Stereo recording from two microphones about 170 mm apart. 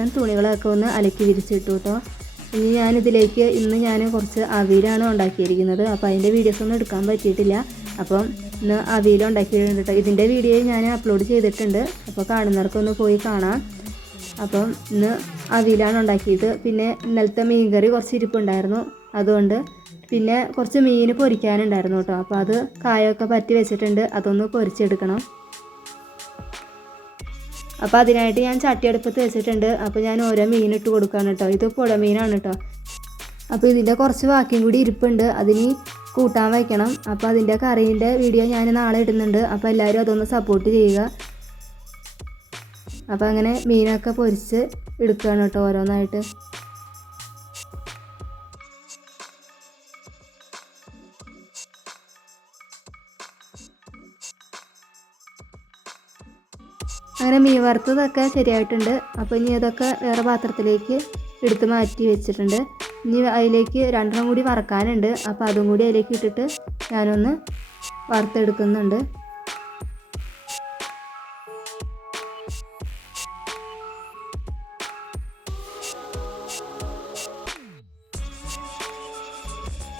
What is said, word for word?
തുണികളൊക്കെ ഒന്ന് അലക്കി വിരിച്ചിട്ടു കേട്ടോ. ഇനി ഞാനിതിലേക്ക് ഇന്ന് ഞാൻ കുറച്ച് അവിയലാണ് ഉണ്ടാക്കിയിരിക്കുന്നത്. അപ്പോൾ അതിൻ്റെ വീഡിയോസൊന്നും എടുക്കാൻ പറ്റിയിട്ടില്ല. അപ്പം ഇന്ന് അവിയൽ ഉണ്ടാക്കിയിട്ടുണ്ട് കേട്ടോ. ഇതിൻ്റെ വീഡിയോ ഞാൻ അപ്ലോഡ് ചെയ്തിട്ടുണ്ട്. അപ്പോൾ കാണുന്നവർക്കൊന്ന് പോയി കാണാം. അപ്പം ഇന്ന് അവിയലാണ് ഉണ്ടാക്കിയത്. പിന്നെ ഇന്നലത്തെ മീൻ കറി കുറച്ച് ഇരിപ്പുണ്ടായിരുന്നു, അതുകൊണ്ട് പിന്നെ കുറച്ച് മീൻ പൊരിക്കാനുണ്ടായിരുന്നു കേട്ടോ. അപ്പോൾ അത് കായൊക്കെ പറ്റി വെച്ചിട്ടുണ്ട്, അതൊന്ന് പൊരിച്ചെടുക്കണം. അപ്പോൾ അതിനായിട്ട് ഞാൻ ചട്ടി അടുപ്പത്ത് വെച്ചിട്ടുണ്ട്. അപ്പോൾ ഞാൻ ഓരോ മീൻ ഇട്ട് കൊടുക്കുകയാണ് കേട്ടോ. ഇത് പുഴ മീനാണ് കേട്ടോ. അപ്പോൾ ഇതിൻ്റെ കുറച്ച് ബാക്കിയും കൂടി ഇരിപ്പുണ്ട്, അതിന് കൂട്ടാൻ വയ്ക്കണം. അപ്പോൾ അതിൻ്റെ കറീൻ്റെ വീഡിയോ ഞാൻ നാളെ ഇടുന്നുണ്ട്. അപ്പോൾ എല്ലാവരും അതൊന്ന് സപ്പോർട്ട് ചെയ്യുക. അപ്പോൾ അങ്ങനെ മീനൊക്കെ പൊരിച്ച് എടുക്കുകയാണ് കേട്ടോ ഓരോന്നായിട്ട്. അങ്ങനെ മീൻ വറുത്തതൊക്കെ ശരിയായിട്ടുണ്ട്. അപ്പോൾ ഇനി അതൊക്കെ വേറെ പാത്രത്തിലേക്ക് എടുത്ത് മാറ്റി വെച്ചിട്ടുണ്ട്. ഇനി അതിലേക്ക് രണ്ടെണ്ണം കൂടി വറക്കാനുണ്ട്. അപ്പോൾ അതും കൂടി അതിലേക്ക് ഇട്ടിട്ട് ഞാനൊന്ന് വറുത്തെടുക്കുന്നുണ്ട്.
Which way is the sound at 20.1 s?
15° right (ahead or behind).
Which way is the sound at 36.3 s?
20° right (ahead or behind).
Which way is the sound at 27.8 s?
Centre (ahead or behind).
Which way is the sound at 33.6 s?
20° right (ahead or behind).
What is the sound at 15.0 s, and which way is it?
A woman's voice, 20° right (ahead or behind).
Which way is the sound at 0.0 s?
15° right (ahead or behind).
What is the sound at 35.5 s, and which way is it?
Speech, centre (ahead or behind).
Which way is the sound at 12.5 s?
15° right (ahead or behind).